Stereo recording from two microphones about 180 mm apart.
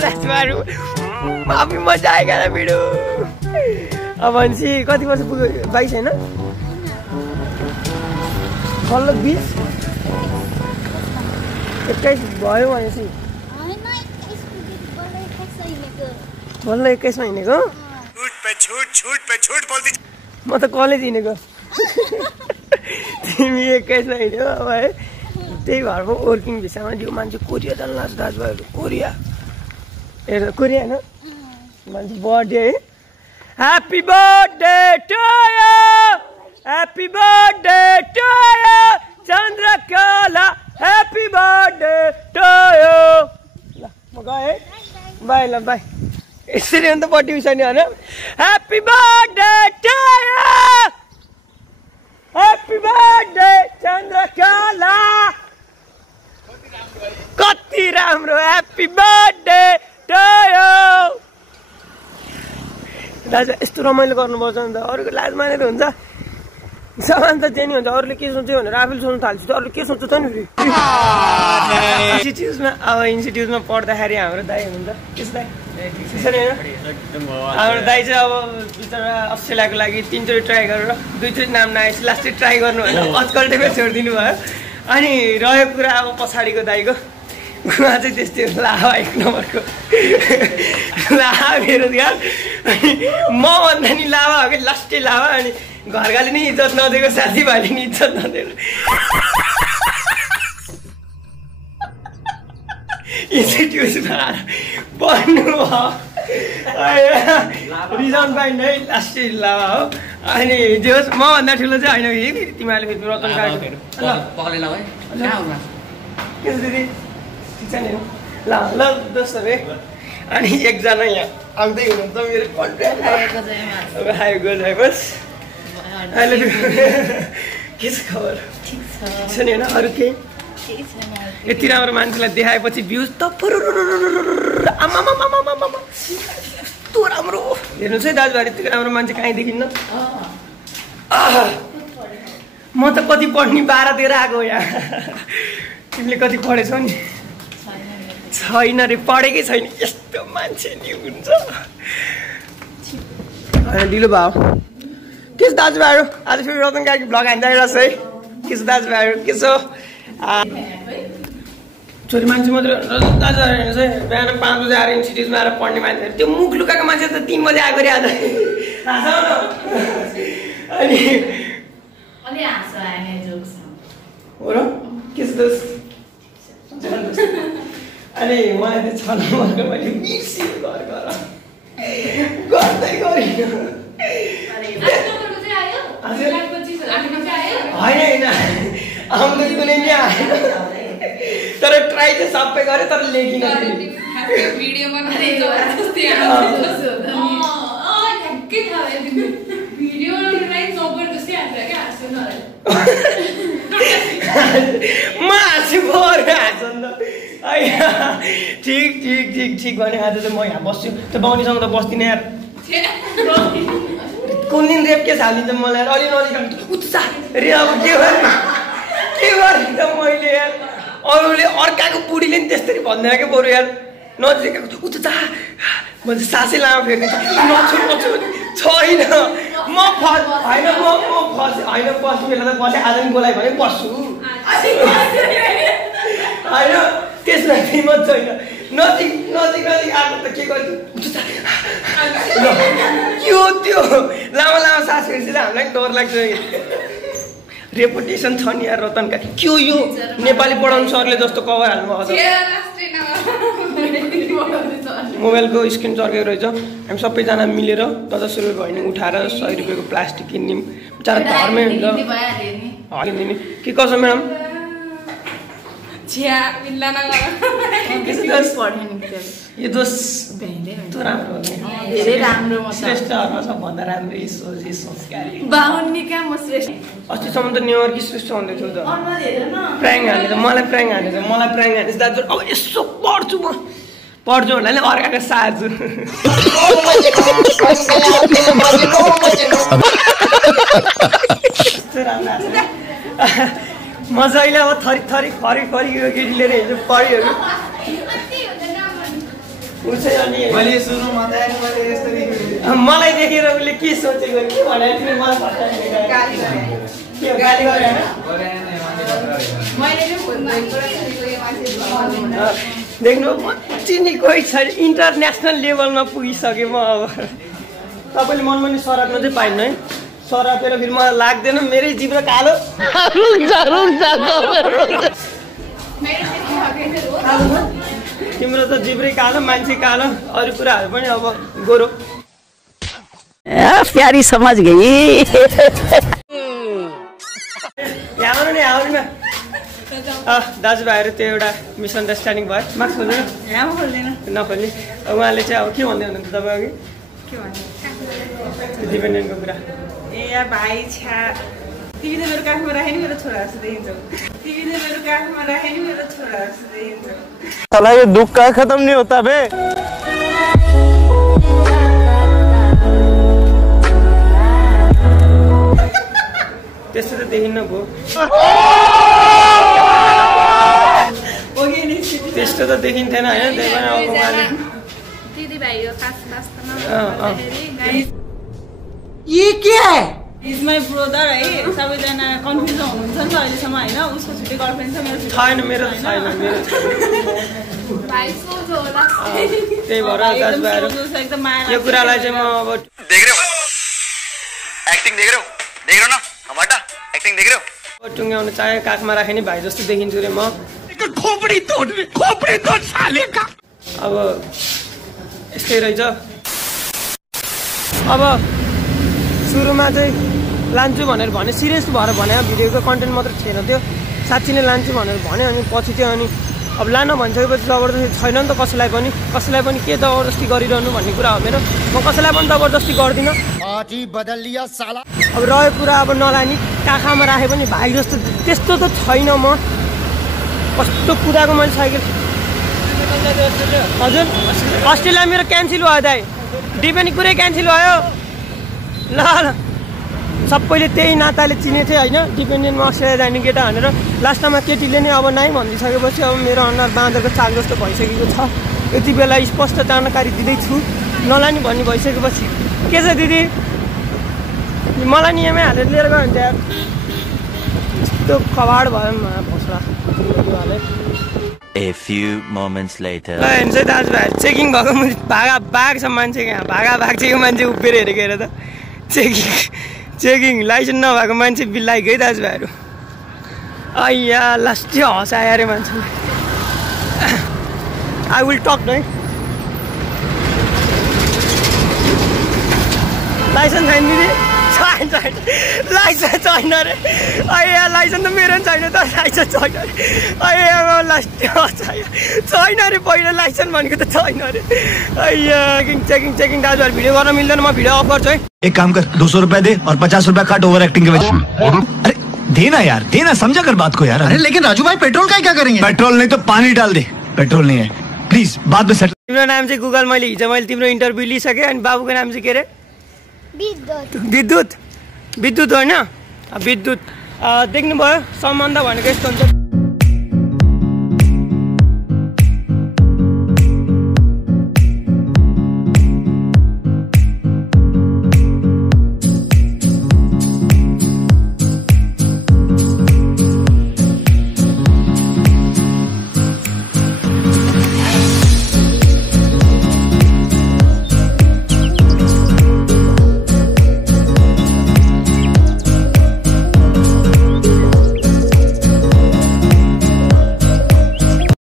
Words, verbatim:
सच मारू अभी मजा आएगा ना भिडियो। अब भनेपछि कति वर्ष पुग्यो? बाइस होइन कल्लो बिस एक्काइस भयो भनेपछि बल्ल एक्काइसमा हिँडेको। म त कलेज हिँडेको तिमी एक्काइसमा हिँड्यो अब है। त्यही भएर म वर्किङ भिसामा जो मान्छे कोरिया जानु लाग्छ दाजुभाइहरू। कोरिया हेर कोरिया होइन मान्छे बर्थडे है। Happy birthday to you happy birthday to you Chandrakala happy birthday to you. ल म गएँ है बाई। ल बाई यसरी अन्त बर्थडे विस नि होइन। Happy birthday to you happy birthday Chandrakala. कति राम्रो ह्याप्पी बर्थडे टु यु। दाजु यस्तो रमाइलो गर्नुपर्छ नि त अरूको लाज मानेर हुन्छ। सामान त त्यही हुन्छ अरूले के सोच्यो भनेर आफूले सोच्नु थाल्छ त अरूले के सोच्छ त नि फेरि। इन्स्टिट्युटमा अब इन्स्टिट्युटमा पढ्दाखेरि हाम्रो दाइ हुन्छ त्यस्तो दाइ हाम्रो दाइ चाहिँ अब बिचरा अस्ट्रेलियाको लागि तिनचोटि ट्राई गरेर दुईचोटि नाम नआएपछि लास्टै ट्राई गर्नु होइन अचकल्टेमै छोडिदिनु भयो। अनि रह्यो कुरा अब पछाडिको दाइको उहाँ चाहिँ त्यस्तै लावा एक नम्बरको लावा बेरोजगार। अनि म भन्दा नि लावा हो कि लास्टै लावा। अनि घरकाले नि इज्जत नदिएको साथीभाइले नि इज्जत नदिएको इन्स्टिट्युटमा पढ्नु भयो रिजन पाइन्ड है लास्टै लावा हो। अनि जे होस् मभन्दा ठुलो चाहिँ होइन फेरि तिमीहरूले फेरि रतन काटेर के दिदी ठिक छ नि ल ल दोस्तहरू है। अनि एकजना यहाँ आउँदै हुनुहुन्छ मेरो कन्ट्र्याक्ट हाई गइबस। अहिले के छ खबर? ठिक छ नि होइन अरू केही? यति राम्रो मान्छेलाई देखाएपछि भ्युज त आमामामामामामा यस्तो राम्रो हेर्नुहोस् है दाजुभाइ यति राम्रो मान्छे कहीँ देखिन्न। म त कति पढ्ने बाह्र तेह्र आएको यहाँ। तिमीले कति पढेछौ नि? छैन रे पढेकै छैन। यस्तो मान्छे नि हुन्छ ढिलो भयो। के छ दाजुभाइहरू आज फेरि रतन काकी भ्लग हान्दै रहेछ है। के छ दाजुभाइहरू के छ? छोरी मान्छे मात्रै दाजुभाइ हेर्नुहोस् है बिहान पाँच बजी आएर इन्स्टिट्युटमा आएर पढ्ने मान्छेहरू त्यो मुख लुकाएको मान्छे त तिन बजी आएको रे आज। अनि हो र के छ दोस्त? अनि मलाई त्यो छ नम्बरको मैले बिर्सियो घर घर गर्दै गरिनँ होइन होइन आउँदै कुनै नि आएन तर ट्राई चाहिँ सबै गरेँ तर लेखिन। म हाँसु बरु हाँस नि त ठिक ठिक ठिक ठिक भने आज चाहिँ म यहाँ बस्छु त्यो बाहुनीसँग त बस्दिनँ यार। कुन दिन रेप केस हालिदिन्छ मलाई अलि नजिक उत्साह रे अब के गर्ने के गर्ने त मैले यार। अरूले अर्काको बुढीले नि त्यस्तरी भन्दैन क्या बरु यार नजिक उत्साह म चाहिँ सासै लामो फेर्ने नछु नछु छैन म फस होइन म म फस होइन बस्ने बेला त बसेँ आज पनि बोलायो भने बस्छु होइन त्यसमा हिम्मत छैन। नजिक नजिक नजिक आएको त के गर्छु त्यो त्यो लामो लामो सास फेर्छ हामीलाई डर लाग्छ। रेपुटेसन छ नि यार रतनका के यो नेपाली पढाउनु सरले जस्तो कभर हाल्नु भएको मोबाइलको स्क्रिन चर्केको रहेछ। हामी सबैजना मिलेर दस दस रुपियाँ भयो भने उठाएर सय रुपियाँको प्लास्टिक किन्ने बिचरा घरमै हुन्छ किनिदिने के कसो म्याडम? यो दोस्त राम्रो धेरै राम्रो श्रेष्ठहरूमा सबभन्दा राम्रै सोची संस्कारी बाहुन्नी कहाँ म श्रेष्ठ अस्तिसम्म त नेवार कि श्रेष्ठ भन्दै थियो त प्राङ हानेर मलाई प्राङ हानेर मलाई प्राङ हानेछ दाजु अब यसो पढ्छु म पढ्छु भन्नाले अर्काको साजु मजा अहिले अब थरी थरी फरी फरी यो केटी लिएर हिजो पढीहरू मलाई देखेर उसले के सोचेको के भनेको थियो मलाई देख्नु चिनी कोही छैन इन्टरनेसनल लेभलमा पुगिसकेँ म अब तपाईँले मनमा नि सराप्न चाहिँ पाइन्न है सरापेर फेरि मलाई लाग्दैन मेरै जिब्रो कालो तिम्रो त जिब्रै कालो मान्छे कालो अरू कुराहरू पनि अब गोरो प्यारी समझ गई यहाँ नि आउनुमा दाजुभाइहरू त्यो एउटा मिसअन्डरस्ट्यान्डिङ भयो मार्क्स खोल्दैन नखोल्ने उहाँले चाहिँ अब के भन्दै हुनुहुन्छ तपाईँ अघि के भन्नु डिपेन्डेन्टको कुरा ए भाइ छ्या तिमीले मेरो काखमा राखे नि मेरो छोरा जस्तो देखिन्छौ तिमीले मेरो काखमा राखे नि मेरो छोरा जस्तो देखिन्छौ साला यो दुख का खत्म नहीं होता बे त्यस्तो त देखिन्न भो त्यस्तो त देखिन्थेन हैन त्यही भएर अब उहाँले दिदी भाइ यो खास खास त नभन्दाखेरि ये के है इज माई ब्रदर है सबैजना कन्फ्युज हुनुहुन्छ नि त अहिलेसम्म हैन उसको छुट्टै गर्लफ्रेन्ड छ मेरो छैन मेरो छैन मेरो भाइ सोझो होला त्यही भएर दाजुभाइहरु एकदम माया यो कुरालाई चाहिँ म अब देख रहे हो एक्टिङ देख रहे हो देख रहे हो न हमाटा एक्टिङ देख रहे हो टुङ्ग्याउन चाहे काखमा राखे नि भाइ जस्तो देखिन्छु रे म खोपडी तोड खोपडी तोड साले का अब यस्तै रहेछ अब सुरुमा चाहिँ लान्छु भनेर भने सिरियस भएर भने भिडियोको कन्टेन्ट मात्र थिएन त्यो साँच्ची नै लान्छु भनेर भने अनि पछि चाहिँ अनि अब लान भनिसकेपछि जबरजस्ती छैन नि त कसैलाई पनि कसैलाई पनि के जबरजस्ती गरिरहनु भन्ने कुरा हो मेरो म कसैलाई पनि जबरजस्ती गर्दिनँ अब रह्यो कुरा अब नलानी काखामा राखे पनि भाइ जस्तो त्यस्तो त छैन म कस्तो कुदाएको मैले साइकल हजुर अस्ट्रेलिया मेरो क्यान्सल भयो दाइ डिपेन्ड कुरै क्यान्सल भयो ल ल सबैले त्यही नाताले चिनेको थिएँ होइन डिपेन्डेन्टमा अस्ट्रेलिया जाने केटा भनेर लास्टमा केटीले नै अब नाइ भनिदिइसकेपछि अब मेरो अनुहार बाँदरको चाक जस्तो भइसकेको छ यति बेला स्पष्ट जानकारी दिँदैछु नलानी भन्ने भइसकेपछि के छ दिदी मलाई नि एमै हालेर लिएर गयो भने त्यहाँ यस्तो कबाड भयो फस्ला A few moments later. हेर्नु चाहिँ दाजुभाइ चेकिङ भएको मैले भागा बाघ छ मान्छे यहाँ भागा भाग चाहिँ मान्छे उभिएर हेरेको हेर त चेकिङ चेकिङ लाइसेन्स नभएको मान्छे बिलाइक है दाजुभाइहरू अय्या लास्टै हँसायो अरे मान्छे आई विल टक है लाइसेन्स छैन दिदी छैन छैन लाइसेन्स छैन अरे अय्या लाइसेन्स त मेरो पनि छैन त लाइसेन्स छैन अरे अय्या लास्टै हँसायो छैन अरे पहिला लाइसेन्स भनेको त छैन अरे अय्या चेकिङ चेकिङ चेकिङ दाजुभाइ भिडियो गर्न मिल्दैन म भिडियो अफ गर्छु है एक काम कर दो सौ रुपए दे और पचास रुपए काट ओवर एक्टिंग के वजह अरे देना यार देना समझा कर बात को यार अरे लेकिन राजू भाई पेट्रोल का क्या करेंगे पेट्रोल नहीं तो पानी डाल दे पेट्रोल नहीं है प्लीज बाद में सेट तिम्रो नाम चाहिँ गुगल मैले हिजो मैले तिम्रो इन्टरभ्यू लिइसकेँ अनि बाबुको नाम चाहिँ के रे विद्युत विद्युत विद्युत होइन विद्युत देख्नुभयो सम्बन्ध भनेको यस्तो हुन्छ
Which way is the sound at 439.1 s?
5° left (ahead or behind).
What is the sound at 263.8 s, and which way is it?
A woman's voice, 5° left (ahead or behind).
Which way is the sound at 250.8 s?
Centre (ahead or behind).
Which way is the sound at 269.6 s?
Centre (ahead or behind).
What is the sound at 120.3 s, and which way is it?
A man's voice, centre (ahead or behind).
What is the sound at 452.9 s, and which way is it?
Speech, 10° left (ahead or behind).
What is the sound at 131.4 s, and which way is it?
A man's voice, 10° left (ahead or behind).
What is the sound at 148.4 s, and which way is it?
A man's voice, 5° left (ahead or behind).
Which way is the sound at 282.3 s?
5° left (ahead or behind).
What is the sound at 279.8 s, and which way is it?
A woman's voice, 10° left (ahead or behind).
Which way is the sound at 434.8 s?
10° left (ahead or behind).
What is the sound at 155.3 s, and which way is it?
A man's voice, 25° left (ahead or behind).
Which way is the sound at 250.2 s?
20° left (ahead or behind).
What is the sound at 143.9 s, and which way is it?
A man's voice, 10° left (ahead or behind).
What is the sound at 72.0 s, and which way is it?
Speech, centre (ahead or behind).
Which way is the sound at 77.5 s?
Centre (ahead or behind).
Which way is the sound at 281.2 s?
30° left (ahead or behind).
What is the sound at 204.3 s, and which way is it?
A man's voice, 5° left (ahead or behind).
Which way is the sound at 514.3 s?
15° left (ahead or behind).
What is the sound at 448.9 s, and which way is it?
Speech, 15° left (ahead or behind).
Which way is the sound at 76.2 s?
15° left (ahead or behind).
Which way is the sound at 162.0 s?
10° left (ahead or behind).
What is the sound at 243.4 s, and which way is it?
A man's voice, centre (ahead or behind).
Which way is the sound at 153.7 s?
15° left (ahead or behind).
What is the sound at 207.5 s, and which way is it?
A man's voice, centre (ahead or behind).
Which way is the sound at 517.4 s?
20° left (ahead or behind).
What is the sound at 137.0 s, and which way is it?
A man's voice, centre (ahead or behind).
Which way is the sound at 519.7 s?
Centre (ahead or behind).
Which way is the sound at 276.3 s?
10° left (ahead or behind).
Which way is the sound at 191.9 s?
20° left (ahead or behind).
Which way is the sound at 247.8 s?
5° left (ahead or behind).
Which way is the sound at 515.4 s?
5° left (ahead or behind).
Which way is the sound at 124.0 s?
5° left (ahead or behind).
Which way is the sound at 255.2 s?
5° right (ahead or behind).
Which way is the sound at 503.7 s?
Centre (ahead or behind).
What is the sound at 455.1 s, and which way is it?
Speech, centre (ahead or behind).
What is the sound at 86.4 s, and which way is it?
Speech, 20° left (ahead or behind).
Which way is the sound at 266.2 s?
10° right (ahead or behind).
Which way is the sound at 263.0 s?
5° left (ahead or behind).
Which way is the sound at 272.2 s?
Centre (ahead or behind).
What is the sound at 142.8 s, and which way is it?
Speech, 5° left (ahead or behind).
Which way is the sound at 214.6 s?
20° left (ahead or behind).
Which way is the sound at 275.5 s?
Centre (ahead or behind).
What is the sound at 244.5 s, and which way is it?
A man's voice, 15° left (ahead or behind).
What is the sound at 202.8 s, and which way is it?
A man's voice, 10° left (ahead or behind).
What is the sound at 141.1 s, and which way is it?
Speech, 10° left (ahead or behind).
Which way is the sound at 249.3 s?
35° left (ahead or behind).